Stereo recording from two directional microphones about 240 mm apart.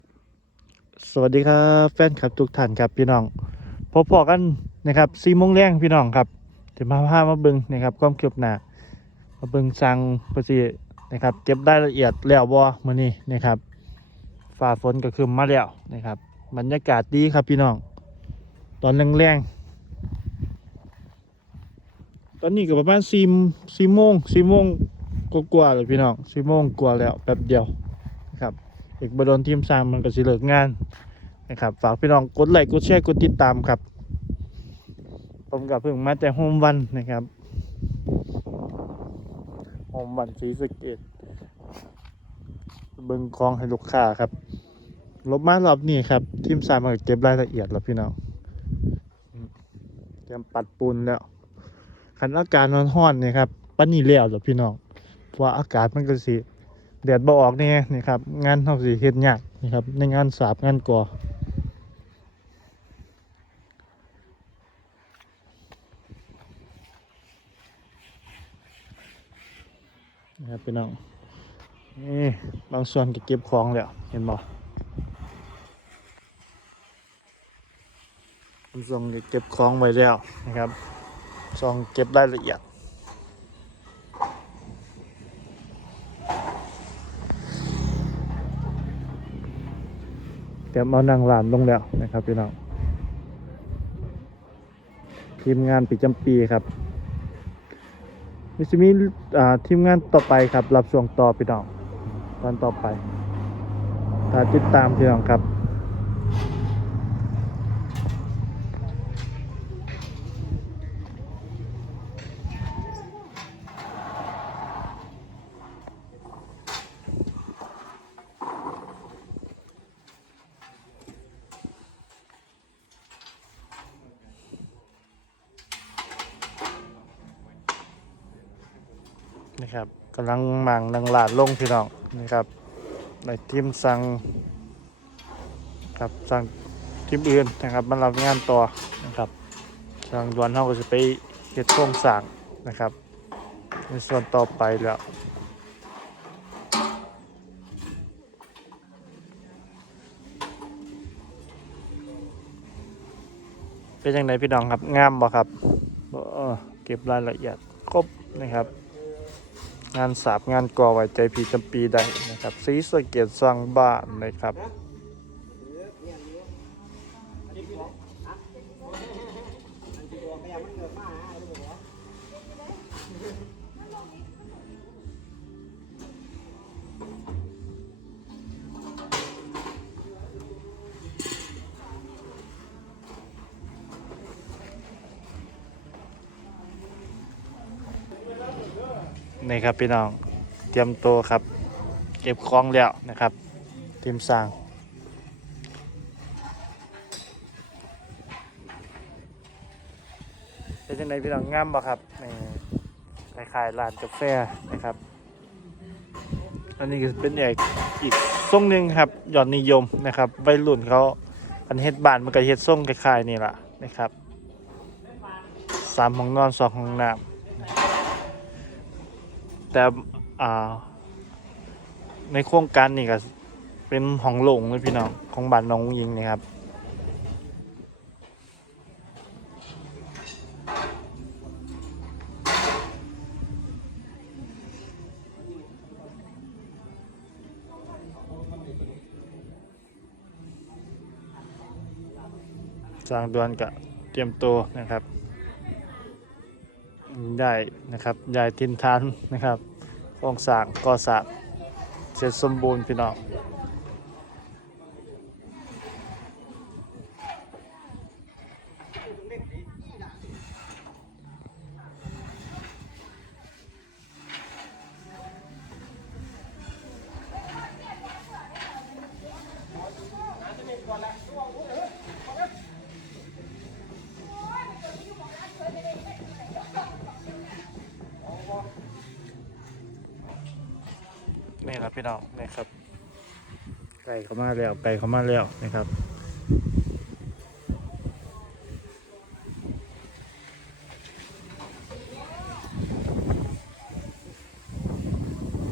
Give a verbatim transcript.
สวัสดีครับแฟนคลับทุกท่านครับพี่น้องพบพอกันนะครับสี่โมงแรงพี่น้องครับจะมาพามาเบิ่งนะครับความคืบหน้ามาเบิ่งสั่งภาษีนะครับเก็บรายละเอียดแล้วบ่มื้อนี้นะครับฟ้าฝนก็คืมมาแล้วนะครับบรรยากาศดีครับพี่น้องตอนแรงๆตอนนี้ก็ประมาณสี่ สี่โมงสี่โมงกว่าๆเลยพี่น้องสี่โมงกว่าแล้วแป๊บเดียวนะครับอีกบ่โดนทีมสร้างมันก็สิเลิกงานนะครับฝากพี่น้องกดไลค์กดแชร์กดติดตามครับผมก็เพิ่งมาแต่โฮมวันนะครับโฮมวันศรีสะเกษเบิ่งของให้ลูกค้าครับลบมารอบนี้ครับทีมสร้างมันก็เก็บรายละเอียดแล้วพี่น้องเตรียมปัดปูนแล้วคันอากาศร้อนๆนี่ครับปั้นนี่แล้วแล้วพี่น้องเพราะว่าอากาศมันก็สิแดดบ่ออกนี่นี่ครับงานเฮาสิเฮ็ดยากนี่ครับในงานสาบงานก่อนะครับพี่น้องนี่บางส่วนก็เก็บของแล้วเห็นบ่บางส่วนก็เก็บของไว้แล้วนะครับส่วนเก็บรายละเอียดเตรียมเอานางหลานลงแล้วนะครับพี่น้องทีมงานปีจำปีครับมิสมีอ่าทีมงานต่อไปครับรับช่วงต่อพี่น้องตอนต่อไปถ้าติดตามพี่น้องครับนะครับกำลังหมั่งนางหลาดลงพี่น้องนะครับในทีมสั่งครับสั่งทีมอื่นนะครับมารับงานต่อนะครับทางด่วนเขาก็จะไปเฮ็ดโครงสร้างนะครับในส่วนต่อไปแล้วเป็นยังไงพี่น้องครับงามบ่ครับเก็บรายละเอียดครบนะครับงานสาบงานก่อไว้ใจพีจำปีได้นะครับศรีสะเกษสร้างบ้านนะครับนี่ครับพี่น้องเตรียมตัวครับเก็บของแล้วนะครับทีมสร้างเป็นยังไงพี่น้องงามบ่ครับนี่ขายร้านกาแฟนะครับอันนี้ก็เป็นอีกอีกทรงหนึ่งครับยอดนิยมนะครับวัยรุ่นเขาอันเฮ็ดบ้านมันก็เฮ็ดทรงคล้ายๆนี่แหละนะครับสามห้องนอนสองห้องน้ำแต่ในโครงการนี่ก็เป็นห้องโล่งเลยพี่น้องของบ้านน้องยิงนี่ครับสร้างด่วนก็เตรียมตัวนะครับได้นะครับย้ายถิ่นฐานนะครับโครงสร้างก่อสร้างเสร็จสมบูรณ์พี่น้องนี่ครับพี่น้องนะครับไก่เข้ามาแล้วไก่เข้ามาแล้วนะครับ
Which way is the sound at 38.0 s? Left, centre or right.
Right.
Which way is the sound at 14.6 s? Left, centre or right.
Centre.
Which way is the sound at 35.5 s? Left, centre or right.
Centre.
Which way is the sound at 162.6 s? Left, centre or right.
Centre.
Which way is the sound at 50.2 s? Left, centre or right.
Centre.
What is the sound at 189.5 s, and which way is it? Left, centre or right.
Speech, centre.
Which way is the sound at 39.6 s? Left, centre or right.
Centre.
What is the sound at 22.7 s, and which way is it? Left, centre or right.
Speech, left.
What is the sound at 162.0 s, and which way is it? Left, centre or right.
Speech, left.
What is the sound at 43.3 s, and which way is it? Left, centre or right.
Speech, centre.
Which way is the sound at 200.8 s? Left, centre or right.
Centre.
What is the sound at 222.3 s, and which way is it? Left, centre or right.
Speech, centre.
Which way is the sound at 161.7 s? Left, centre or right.
Centre.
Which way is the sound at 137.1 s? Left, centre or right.
Centre.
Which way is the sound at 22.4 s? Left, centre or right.
Left.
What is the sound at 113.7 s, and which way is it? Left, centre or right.
Vehicle, left.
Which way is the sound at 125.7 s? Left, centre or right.
Left.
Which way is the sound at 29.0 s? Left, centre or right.
Centre.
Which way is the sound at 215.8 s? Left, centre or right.
Centre.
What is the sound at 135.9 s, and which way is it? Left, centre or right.
Speech, centre.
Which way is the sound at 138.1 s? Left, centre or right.
Left.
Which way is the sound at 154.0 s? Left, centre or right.
Centre.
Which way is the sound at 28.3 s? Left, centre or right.
Centre.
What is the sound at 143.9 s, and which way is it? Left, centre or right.
Speech, centre.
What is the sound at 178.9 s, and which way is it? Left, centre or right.
Music, left.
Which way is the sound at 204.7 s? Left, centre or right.
Centre.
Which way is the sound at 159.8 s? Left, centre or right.
Centre.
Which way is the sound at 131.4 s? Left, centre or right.
Left.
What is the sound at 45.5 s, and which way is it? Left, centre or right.
A man's voice, centre.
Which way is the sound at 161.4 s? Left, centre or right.
Left.